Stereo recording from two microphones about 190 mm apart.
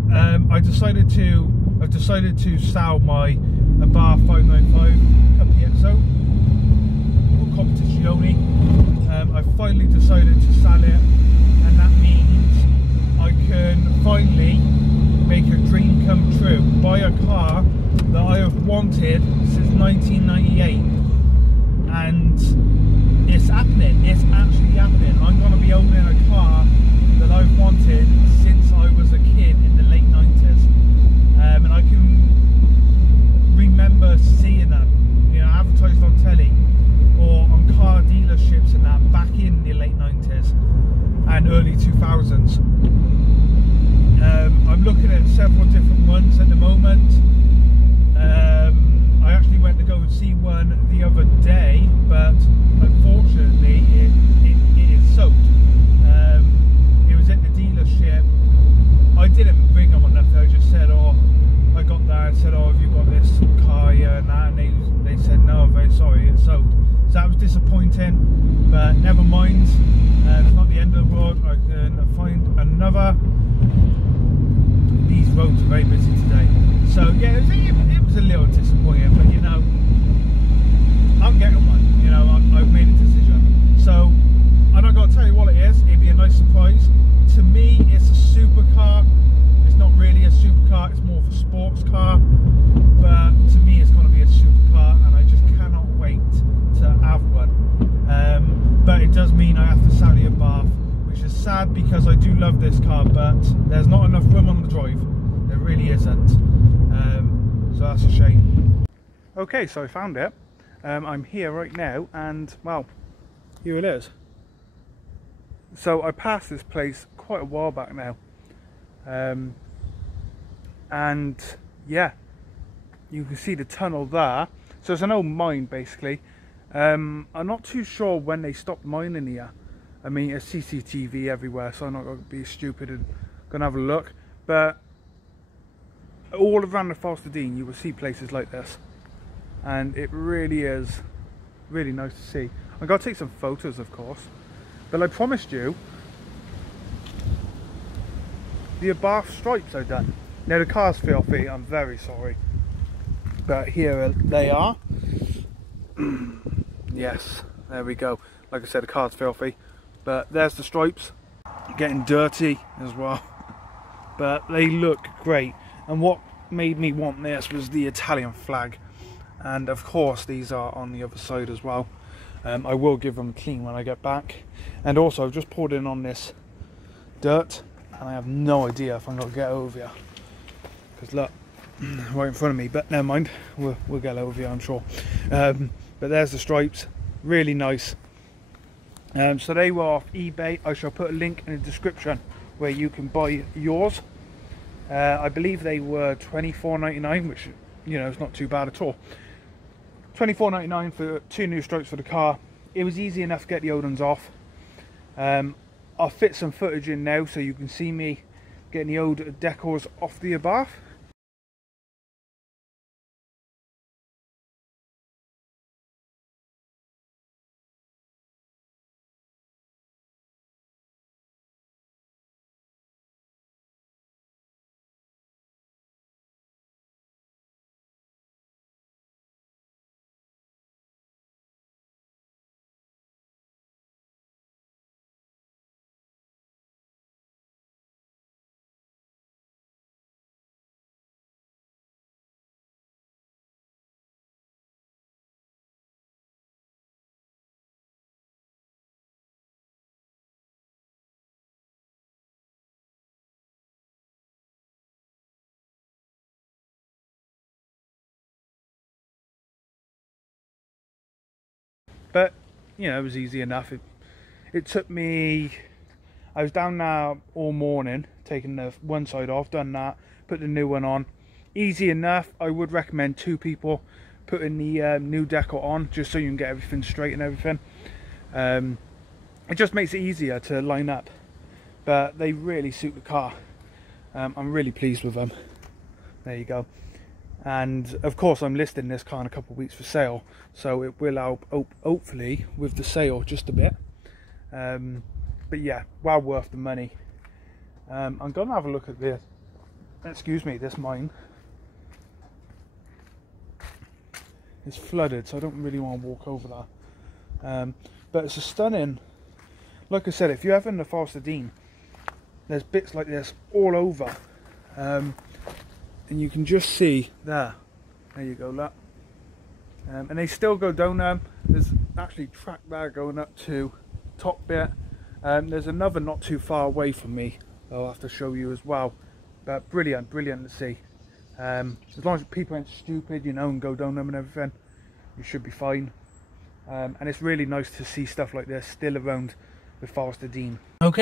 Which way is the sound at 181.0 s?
5° left (ahead or behind).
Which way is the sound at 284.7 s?
50° right (ahead or behind).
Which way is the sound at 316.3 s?
50° right (ahead or behind).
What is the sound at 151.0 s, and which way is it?
A man's voice, 5° right (ahead or behind).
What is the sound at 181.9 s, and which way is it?
Speech, centre (ahead or behind).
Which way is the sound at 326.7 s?
35° right (ahead or behind).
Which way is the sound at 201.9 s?
20° right (ahead or behind).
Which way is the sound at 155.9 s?
5° right (ahead or behind).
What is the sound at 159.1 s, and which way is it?
Speech, 5° right (ahead or behind).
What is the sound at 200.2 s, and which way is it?
Speech, 15° right (ahead or behind).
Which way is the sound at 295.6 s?
10° right (ahead or behind).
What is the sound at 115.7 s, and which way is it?
Speech, 10° right (ahead or behind).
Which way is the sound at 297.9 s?
15° right (ahead or behind).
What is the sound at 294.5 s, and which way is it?
Speech, 15° right (ahead or behind).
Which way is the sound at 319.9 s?
Centre (ahead or behind).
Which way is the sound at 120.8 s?
15° right (ahead or behind).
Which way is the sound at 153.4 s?
15° right (ahead or behind).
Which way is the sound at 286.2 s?
5° right (ahead or behind).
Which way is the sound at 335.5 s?
15° right (ahead or behind).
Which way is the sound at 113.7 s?
35° right (ahead or behind).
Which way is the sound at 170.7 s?
10° left (ahead or behind).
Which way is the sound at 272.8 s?
5° right (ahead or behind).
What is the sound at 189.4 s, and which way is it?
Speech, 10° right (ahead or behind).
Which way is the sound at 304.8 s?
20° right (ahead or behind).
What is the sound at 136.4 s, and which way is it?
A man's voice, 5° right (ahead or behind).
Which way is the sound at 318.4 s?
5° right (ahead or behind).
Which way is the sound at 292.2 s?
25° right (ahead or behind).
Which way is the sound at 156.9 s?
10° right (ahead or behind).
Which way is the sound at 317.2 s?
15° right (ahead or behind).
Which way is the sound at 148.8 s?
5° right (ahead or behind).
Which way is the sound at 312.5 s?
20° right (ahead or behind).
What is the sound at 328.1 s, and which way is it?
Speech, 10° right (ahead or behind).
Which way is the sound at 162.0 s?
Centre (ahead or behind).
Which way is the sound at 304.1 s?
5° right (ahead or behind).